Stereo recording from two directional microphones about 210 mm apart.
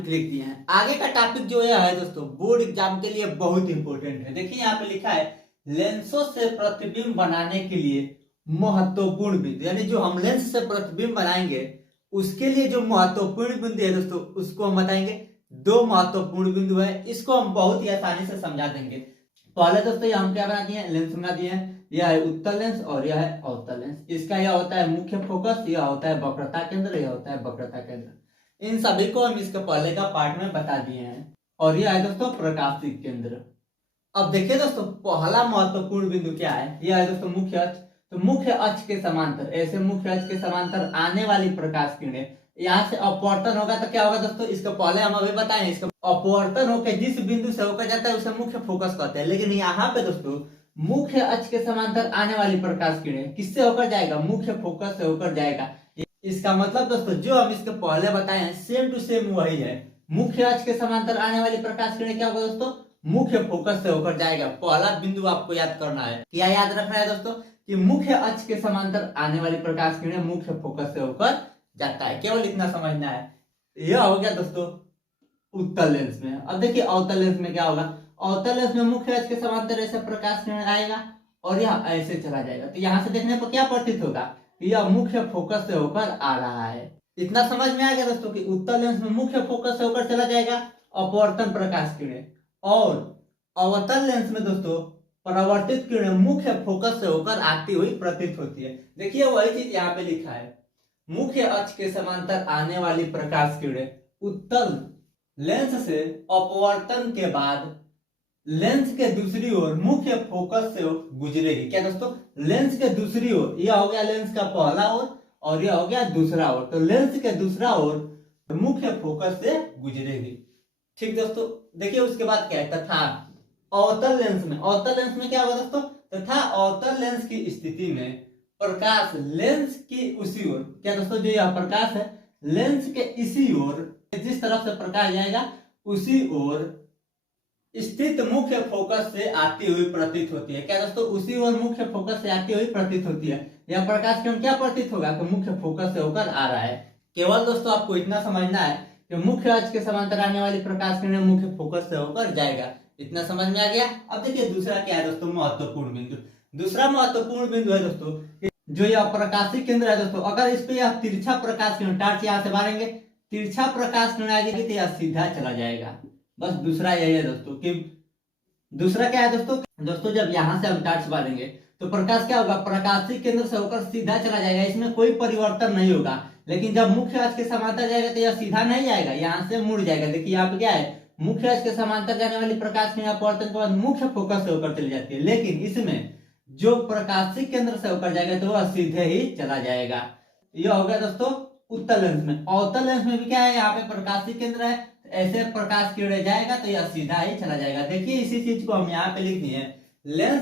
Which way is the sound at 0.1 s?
15° right (ahead or behind).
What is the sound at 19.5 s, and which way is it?
Speech, 5° right (ahead or behind).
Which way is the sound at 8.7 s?
5° right (ahead or behind).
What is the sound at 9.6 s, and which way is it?
Speech, 20° right (ahead or behind).